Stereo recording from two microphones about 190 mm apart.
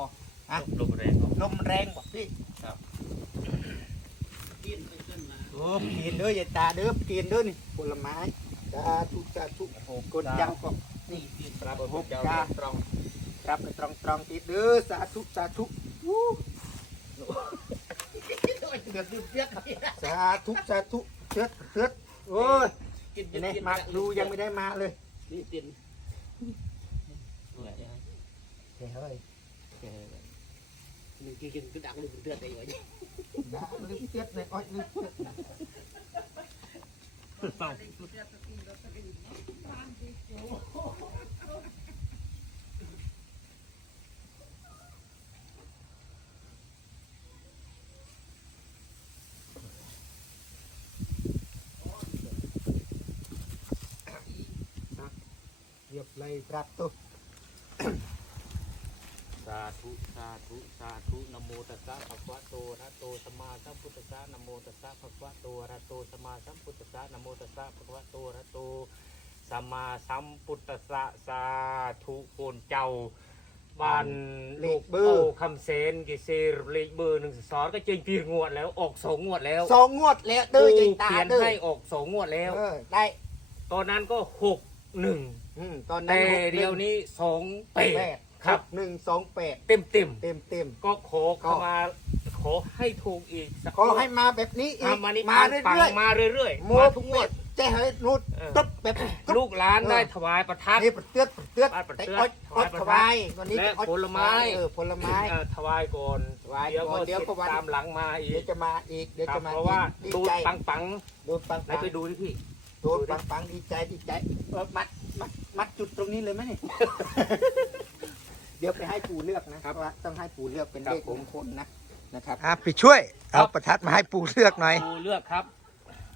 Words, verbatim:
ฮะลมแรงลมแรงบอกพี่ครับโอ้กินเด้ออย่าตาเด้อกินเด้อนี่ผลไม้ตาทุกตาทุกกดจังก็นี่ปลาหกกาตรองรับไปตรองตรองติดเด้อสาธุสาธุสาธุสาธุเชิดเชิดโอ้ยนี่มาดูยังไม่ได้มาเลยนี่ตินเฮ้ยmình kia kia cứ đặt lên một trượt này rồi đã lên trượt này oi lên trượt này xong việc lấy rạp tôiสาธุสาธุสาธุนะโมตัสสะภะคะวะโตอะระหะโตสัมมาสัมพุทธัสสะนะโมตัสสะภะคะวะโตอะระหะโตสัมมาสัมพุทธัสสะนะโมตัสสะภะคะวะโตอะระหะโตสัมมาสัมพุทธัสสะสาธุโกนเจ้าบ้านลูกเบอร์คำเซนกิเซร์เลขเบอร์หนึ่งสองก็เจนปีงวดแล้วออกสองงวดแล้วสองงวดแล้วเด้อใจตาเขียนให้ออกสองงวดแล้วได้ตอนนั้นก็หกหนึ่งแต่เดียวนี้สองแปดครับหนึ่งสองแปดเต็มเต็มเต็มเต็มก็ขอเข้ามาขอให้ถูกอีกขอให้มาแบบนี้อีกมาเรื่อยๆมาเรื่อยๆมาทุกงวดแจ้ให้นุดตุ๊บแบบลูกหลานได้ถวายประทัดนี่ประเตือดประเตือดถวายวันนี้และผลไม้ผลไม้ถวายก่อนเดี๋ยวก็เดี๋ยวก็ตามหลังมาอีกเดี๋ยวจะมาอีกเดี๋ยวจะมาเพราะว่าดูปังปังดูปังปังไปดูที่พี่ดูปังปังดีใจดีใจมัดมัดมัดจุดตรงนี้เลยไหมนี่เดี๋ยวไปให้ปู่เลือกนะครับว่าต้องให้ปู่เลือกเป็นเลขมงคลนะนะครับอ่ะไปช่วยเอาประทัดมาให้ปู่เลือกหน่อยปู่เลือกครับ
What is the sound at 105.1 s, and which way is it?
Speech, 10° left (ahead or behind).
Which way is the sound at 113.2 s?
5° left (ahead or behind).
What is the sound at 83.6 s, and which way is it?
Speech, 10° left (ahead or behind).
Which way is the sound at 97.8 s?
20° left (ahead or behind).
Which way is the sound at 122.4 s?
10° left (ahead or behind).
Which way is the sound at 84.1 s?
15° left (ahead or behind).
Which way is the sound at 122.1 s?
20° left (ahead or behind).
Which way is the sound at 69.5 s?
10° left (ahead or behind).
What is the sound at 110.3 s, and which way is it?
Speech, 15° left (ahead or behind).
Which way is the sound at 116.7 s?
15° left (ahead or behind).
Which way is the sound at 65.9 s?
5° left (ahead or behind).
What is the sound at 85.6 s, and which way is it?
A man's voice, 15° left (ahead or behind).